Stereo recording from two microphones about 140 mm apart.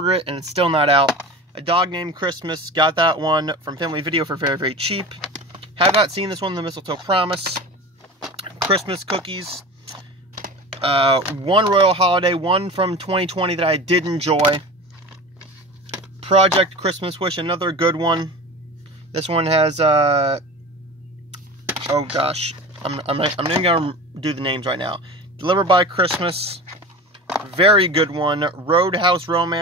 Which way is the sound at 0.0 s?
45° right (ahead or behind).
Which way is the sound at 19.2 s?
45° right (ahead or behind).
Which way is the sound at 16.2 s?
45° right (ahead or behind).